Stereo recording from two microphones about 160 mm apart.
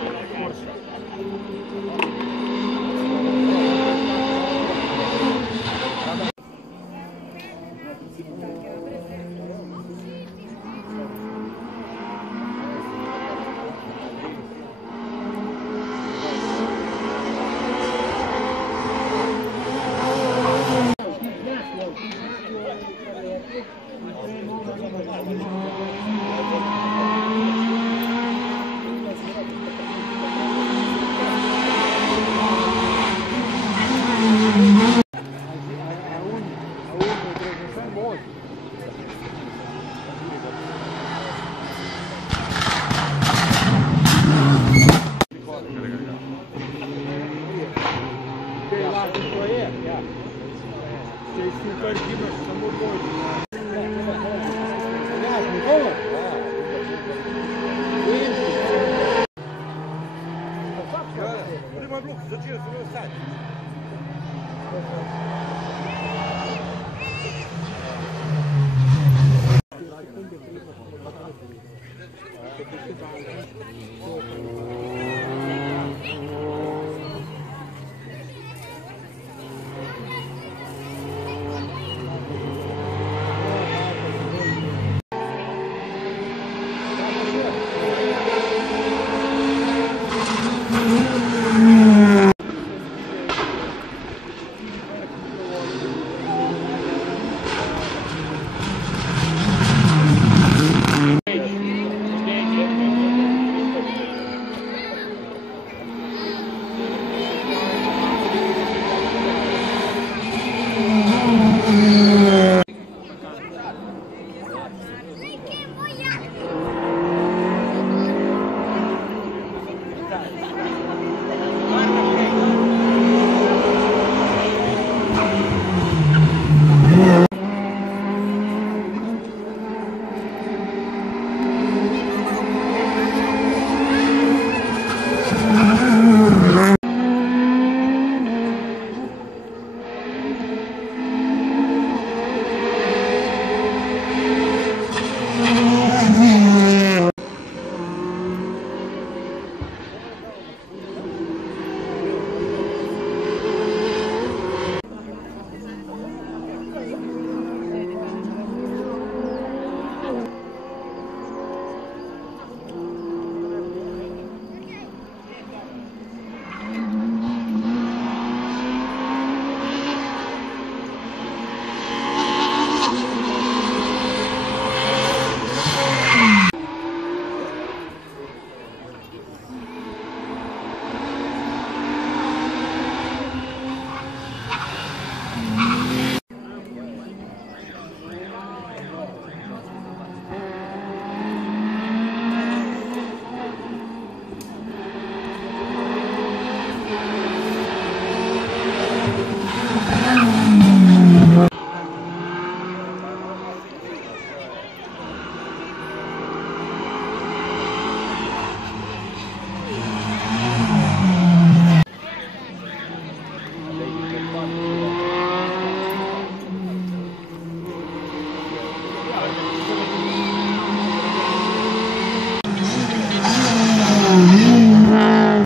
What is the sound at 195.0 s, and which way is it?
Vehicle, centre (ahead or behind).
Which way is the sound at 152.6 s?
Centre (ahead or behind).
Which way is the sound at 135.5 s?
5° left (ahead or behind).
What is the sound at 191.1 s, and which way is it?
Vehicle, centre (ahead or behind).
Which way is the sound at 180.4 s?
Centre (ahead or behind).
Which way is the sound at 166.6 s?
Centre (ahead or behind).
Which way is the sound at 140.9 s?
Centre (ahead or behind).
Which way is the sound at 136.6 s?
Centre (ahead or behind).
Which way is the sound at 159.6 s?
Centre (ahead or behind).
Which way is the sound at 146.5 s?
25° right (ahead or behind).